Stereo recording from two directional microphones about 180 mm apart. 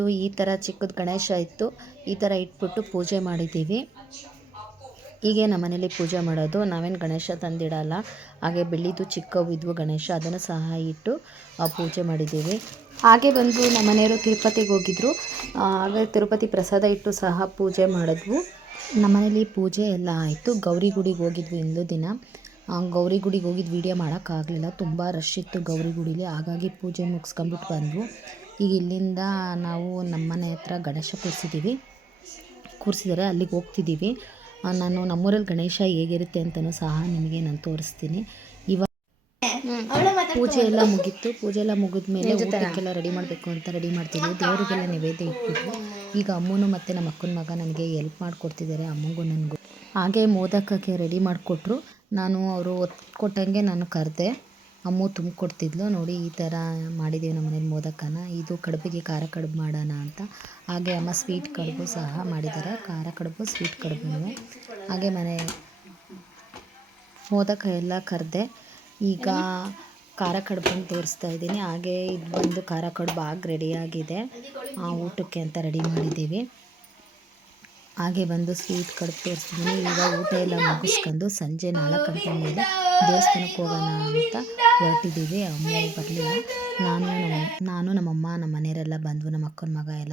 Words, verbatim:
ಈ ಥರ ಚಿಕ್ಕದ ಗಣೇಶ ಇತ್ತು, ಈ ಥರ ಇಟ್ಬಿಟ್ಟು ಪೂಜೆ ಮಾಡಿದ್ದೀವಿ. ಹೀಗೆ ನಮ್ಮ ಮನೇಲಿ ಪೂಜೆ ಮಾಡೋದು. ನಾವೇನು ಗಣೇಶ ತಂದಿಡಲ್ಲ. ಹಾಗೆ ಬೆಳ್ಳಿದು ಚಿಕ್ಕವು ಇದ್ವು ಗಣೇಶ, ಅದನ್ನು ಸಹ ಇಟ್ಟು ಪೂಜೆ ಮಾಡಿದ್ದೀವಿ. ಹಾಗೆ ಬಂದು ನಮ್ಮ ಮನೆಯವರು ತಿರುಪತಿಗೆ ಹೋಗಿದ್ರು. ಹಾಗೆ ತಿರುಪತಿ ಪ್ರಸಾದ ಇಟ್ಟು ಸಹ ಪೂಜೆ ಮಾಡಿದ್ವು. ನಮ್ಮ ಮನೇಲಿ ಪೂಜೆ ಎಲ್ಲ ಆಯಿತು. ಗೌರಿ ಗುಡಿಗೆ ಹೋಗಿದ್ವಿ ಇಂದು ದಿನ. ಗೌರಿ ಗುಡಿಗೆ ಹೋಗಿದ್ದು ವೀಡಿಯೋ ಮಾಡೋಕ್ಕಾಗಲಿಲ್ಲ, ತುಂಬ ರಶ್ ಇತ್ತು ಗೌರಿ ಗುಡಿಲಿ. ಹಾಗಾಗಿ ಪೂಜೆ ಮುಗಿಸ್ಕೊಂಬಿಟ್ಟು ಬಂದ್ವು. ಈಗ ಇಲ್ಲಿಂದ ನಾವು ನಮ್ಮ ಮನೆ ಹತ್ರ ಗಣೇಶ ಕೂರಿಸಿದ್ದೀವಿ ಕೂರಿಸಿದ್ದಾರೆ ಅಲ್ಲಿಗೆ ಹೋಗ್ತಿದ್ದೀವಿ. ನಾನು ನಮ್ಮೂರಲ್ಲಿ ಗಣೇಶ ಹೇಗಿರುತ್ತೆ ಅಂತಲೂ ಸಹ ನಿಮಗೆ ನಾನು ತೋರಿಸ್ತೀನಿ. ಇವಾಗ ಪೂಜೆ ಎಲ್ಲ ಮುಗೀತು. ಪೂಜೆ ಎಲ್ಲ ಮುಗಿದ ಮೇಲೆ ಊಟಕ್ಕೆಲ್ಲ ರೆಡಿ ಮಾಡಬೇಕು ಅಂತ ರೆಡಿ ಮಾಡ್ತೀನಿ. ದೇವರಿಗೆಲ್ಲ ನೈವೇದ್ಯ ಇಟ್ಬಿಟ್ಟು ಈಗ ಅಮ್ಮನೂ ಮತ್ತು ನಮ್ಮ ಅಕ್ಕನ ಮಗ ನನಗೆ ಹೆಲ್ಪ್ ಮಾಡಿಕೊಡ್ತಿದ್ದಾರೆ, ಅಮ್ಮಗೂ ನನಗೂ. ಹಾಗೆ ಮೋದಕಕ್ಕೆ ರೆಡಿ ಮಾಡಿಕೊಟ್ರು. ನಾನು ಅವರು ಒತ್ತು ಕೊಟ್ಟಂಗೆ ನಾನು ಕರೆದೆ. ಅಮ್ಮ ತುಂಬಿಕೊಡ್ತಿದ್ಲು. ನೋಡಿ ಈ ಥರ ಮಾಡಿದ್ದೀವಿ ನಮ್ಮ ಮನೇಲಿ ಮೋದಕನ. ಇದು ಕಡುಬಿಗೆ ಖಾರ ಕಡುಬು ಮಾಡೋಣ ಅಂತ. ಹಾಗೆ ಅಮ್ಮ ಸ್ವೀಟ್ ಕಡುಬು ಸಹ ಮಾಡಿದ್ದಾರೆ, ಖಾರ ಕಡುಬು ಸ್ವೀಟ್ ಕಡುಬು. ಹಾಗೆ ಮನೆ ಮೋದಕ ಎಲ್ಲ ಕರೆದೆ. ಈಗ ಖಾರ ಕಡುಬನ್ನು ತೋರಿಸ್ತಾ ಇದ್ದೀನಿ. ಹಾಗೆ ಇದು ಬಂದು ಖಾರ ಕಡುಬು ಆಗಿ ರೆಡಿಯಾಗಿದೆ, ಊಟಕ್ಕೆ ಅಂತ ರೆಡಿ ಮಾಡಿದ್ದೀವಿ. ಹಾಗೆ ಬಂದು ಸ್ವೀಟ್ ಕಡುಬು ತೋರಿಸ್ತಿದ್ದೀನಿ. ಈಗ ಊಟ ಎಲ್ಲ ಮುಗಿಸ್ಕೊಂಡು ಸಂಜೆ ನಾಲ್ಕು ಗಂಟೆ ಮೇಲೆ ದೇವಸ್ಥಾನಕ್ಕೆ ಹೋಗೋಣ ಅಂತ ಹೊರಟಿದ್ದೀವಿ. ಅಮ್ಮ ಬರಲಿಲ್ಲ. ನಾನು ನಮ್ಮ ನಾನು ನಮ್ಮಮ್ಮ ನಮ್ಮ ಮನೆಯವರೆಲ್ಲ ಬಂದ್ವು, ನಮ್ಮ ಅಕ್ಕನ ಮಗ ಎಲ್ಲ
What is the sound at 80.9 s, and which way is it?
Speech, 10° right (ahead or behind).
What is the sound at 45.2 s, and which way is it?
Speech, 15° right (ahead or behind).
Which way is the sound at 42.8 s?
15° right (ahead or behind).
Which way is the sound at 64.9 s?
15° right (ahead or behind).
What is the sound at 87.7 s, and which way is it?
Speech, 10° right (ahead or behind).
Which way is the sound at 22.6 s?
15° right (ahead or behind).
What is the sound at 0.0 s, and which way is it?
A woman's voice, 15° right (ahead or behind).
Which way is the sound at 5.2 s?
15° right (ahead or behind).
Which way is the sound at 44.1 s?
5° left (ahead or behind).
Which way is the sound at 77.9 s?
15° right (ahead or behind).